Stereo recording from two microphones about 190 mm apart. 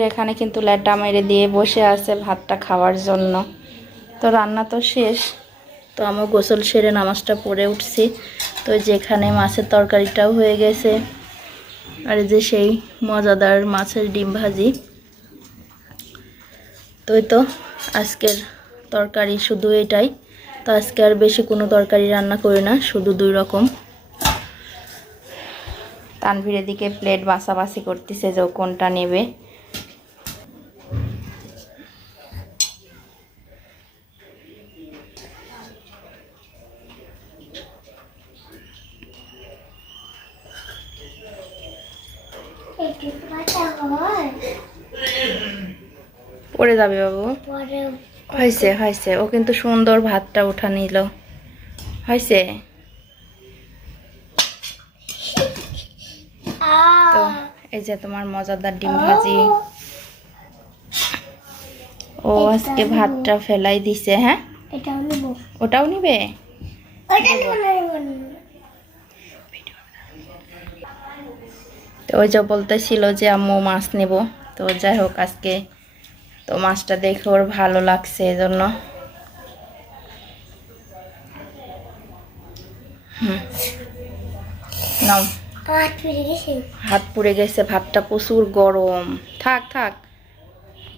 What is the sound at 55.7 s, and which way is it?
Cutlery, 70° left (ahead or behind).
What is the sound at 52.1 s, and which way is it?
Speech, 10° left (ahead or behind).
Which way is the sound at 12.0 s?
Centre (ahead or behind).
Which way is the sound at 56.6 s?
65° left (ahead or behind).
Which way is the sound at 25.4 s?
5° left (ahead or behind).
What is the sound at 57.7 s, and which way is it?
A woman's voice, 5° left (ahead or behind).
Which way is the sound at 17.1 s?
5° left (ahead or behind).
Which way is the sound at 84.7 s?
55° left (ahead or behind).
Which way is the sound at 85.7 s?
50° left (ahead or behind).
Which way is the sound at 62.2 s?
5° right (ahead or behind).